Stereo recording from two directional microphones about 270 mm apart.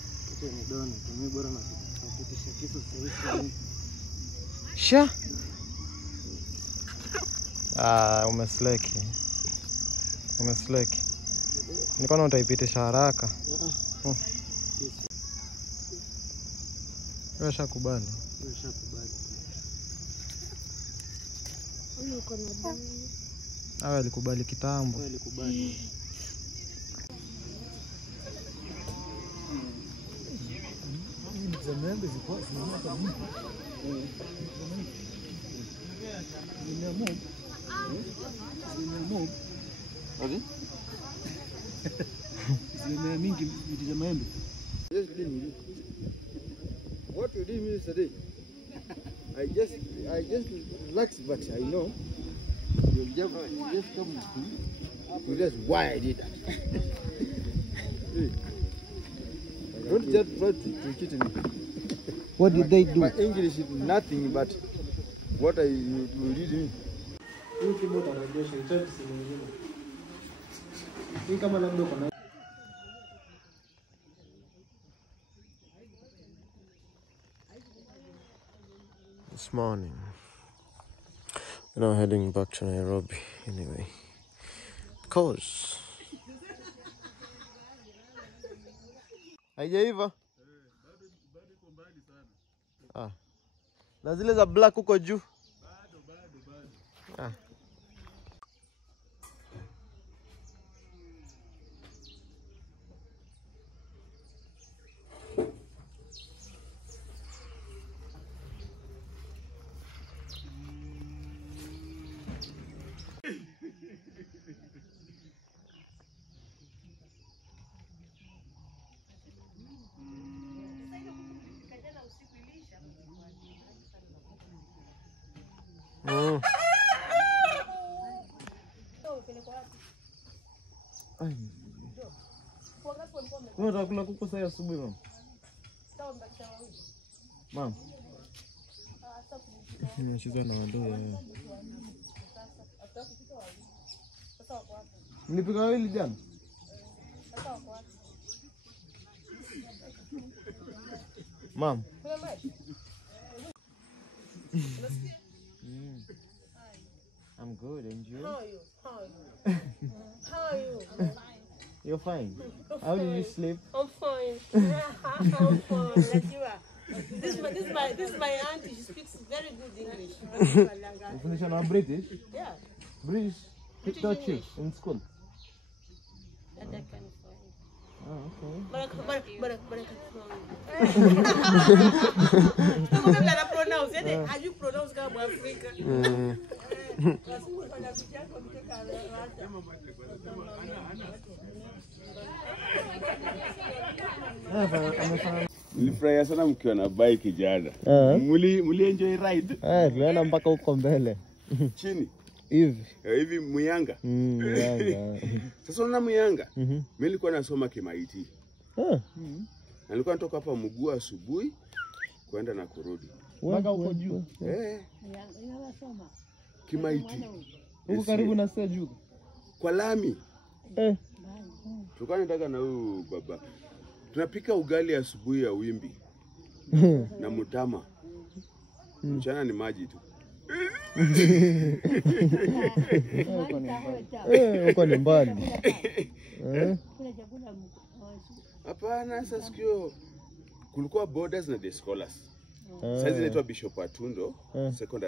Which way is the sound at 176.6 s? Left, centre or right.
Centre.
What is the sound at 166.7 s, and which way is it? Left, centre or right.
Speech, centre.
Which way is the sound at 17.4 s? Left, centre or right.
Centre.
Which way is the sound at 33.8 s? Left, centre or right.
Centre.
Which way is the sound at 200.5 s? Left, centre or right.
Centre.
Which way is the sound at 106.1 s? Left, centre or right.
Right.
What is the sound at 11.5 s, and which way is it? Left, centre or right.
Insect, centre.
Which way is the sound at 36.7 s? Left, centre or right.
Centre.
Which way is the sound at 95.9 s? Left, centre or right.
Right.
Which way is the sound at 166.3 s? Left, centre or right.
Centre.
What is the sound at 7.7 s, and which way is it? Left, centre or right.
Cricket, centre.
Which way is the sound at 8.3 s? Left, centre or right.
Centre.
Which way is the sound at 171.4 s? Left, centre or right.
Centre.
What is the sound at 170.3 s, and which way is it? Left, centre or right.
Speech, centre.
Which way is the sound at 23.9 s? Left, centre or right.
Centre.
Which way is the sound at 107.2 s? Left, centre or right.
Centre.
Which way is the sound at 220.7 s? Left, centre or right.
Centre.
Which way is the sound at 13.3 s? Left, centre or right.
Centre.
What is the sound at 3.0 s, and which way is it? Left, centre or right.
Cricket, centre.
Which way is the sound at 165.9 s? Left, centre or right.
Centre.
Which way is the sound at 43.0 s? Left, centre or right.
Right.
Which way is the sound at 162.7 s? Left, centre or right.
Centre.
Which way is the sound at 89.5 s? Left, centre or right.
Centre.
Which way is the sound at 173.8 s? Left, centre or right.
Centre.